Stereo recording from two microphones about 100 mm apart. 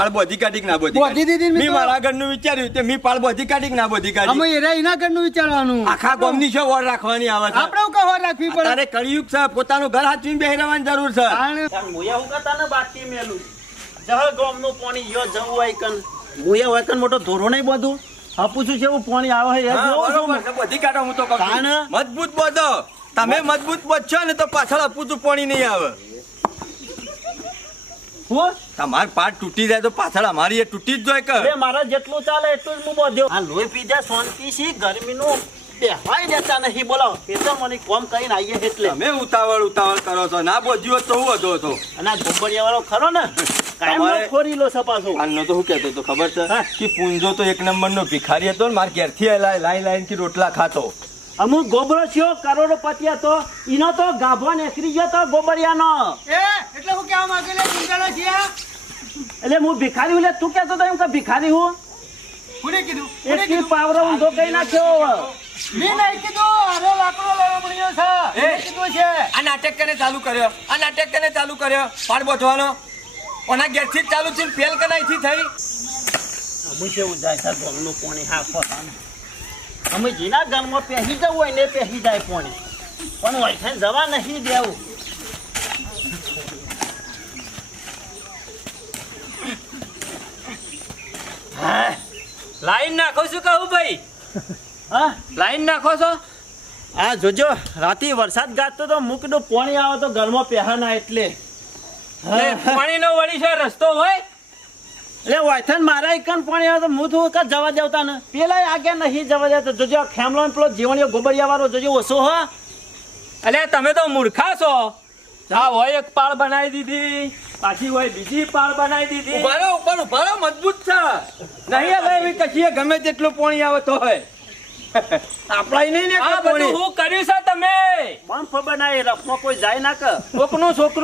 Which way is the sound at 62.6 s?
10° right (ahead or behind).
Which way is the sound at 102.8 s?
5° left (ahead or behind).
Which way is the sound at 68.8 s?
10° right (ahead or behind).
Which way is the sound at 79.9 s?
10° left (ahead or behind).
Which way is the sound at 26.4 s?
20° right (ahead or behind).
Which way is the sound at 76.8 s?
20° left (ahead or behind).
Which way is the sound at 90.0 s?
Centre (ahead or behind).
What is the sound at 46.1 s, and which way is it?
Speech, 20° right (ahead or behind).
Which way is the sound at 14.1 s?
Centre (ahead or behind).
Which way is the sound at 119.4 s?
15° right (ahead or behind).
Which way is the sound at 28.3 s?
20° right (ahead or behind).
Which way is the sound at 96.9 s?
5° right (ahead or behind).